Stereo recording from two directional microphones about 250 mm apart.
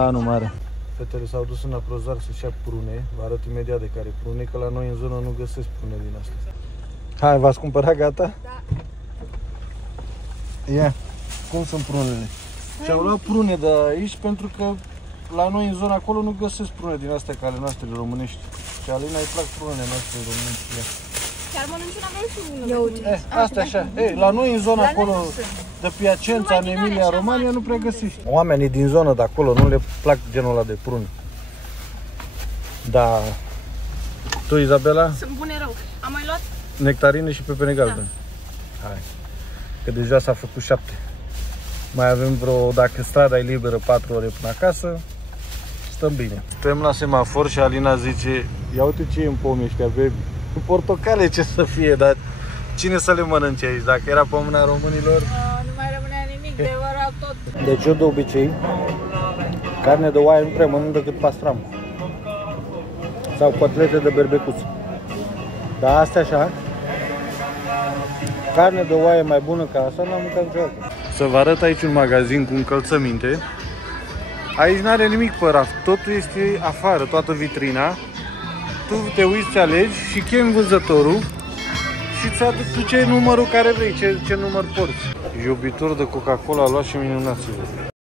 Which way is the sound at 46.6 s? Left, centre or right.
Centre.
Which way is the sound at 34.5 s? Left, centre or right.
Centre.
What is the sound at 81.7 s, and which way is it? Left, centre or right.
Music, centre.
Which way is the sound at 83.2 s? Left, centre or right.
Centre.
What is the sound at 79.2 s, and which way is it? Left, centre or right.
Speech, centre.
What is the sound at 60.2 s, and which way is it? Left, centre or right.
Speech, centre.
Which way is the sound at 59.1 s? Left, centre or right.
Right.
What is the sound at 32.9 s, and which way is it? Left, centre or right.
Speech, centre.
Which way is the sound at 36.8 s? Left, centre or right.
Centre.